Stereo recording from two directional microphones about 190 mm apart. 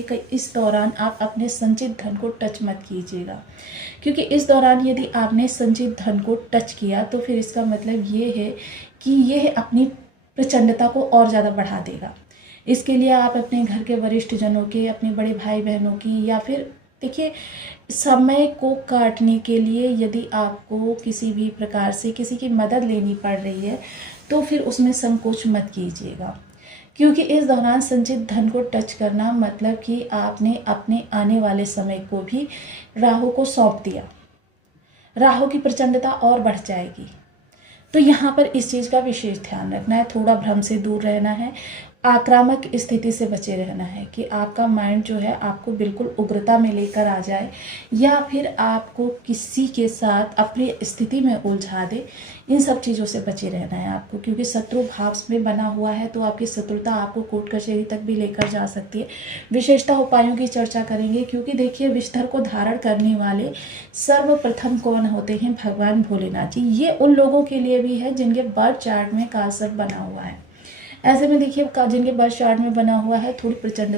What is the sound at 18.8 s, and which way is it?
Speech, 45° right (ahead or behind).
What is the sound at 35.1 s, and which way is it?
A woman's voice, 40° right (ahead or behind).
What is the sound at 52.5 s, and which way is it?
A woman's voice, 45° right (ahead or behind).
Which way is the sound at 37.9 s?
45° right (ahead or behind).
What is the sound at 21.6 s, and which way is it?
Speech, 45° right (ahead or behind).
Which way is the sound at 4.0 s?
45° right (ahead or behind).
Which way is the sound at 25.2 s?
50° right (ahead or behind).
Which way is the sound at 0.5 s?
50° right (ahead or behind).